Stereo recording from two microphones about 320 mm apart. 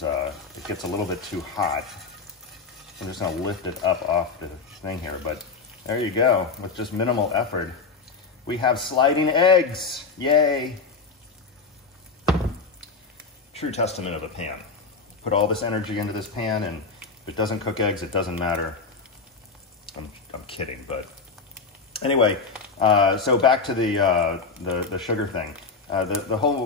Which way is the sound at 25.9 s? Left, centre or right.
Centre.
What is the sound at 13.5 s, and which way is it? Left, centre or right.
A man's voice, centre.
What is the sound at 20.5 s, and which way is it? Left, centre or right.
A man's voice, centre.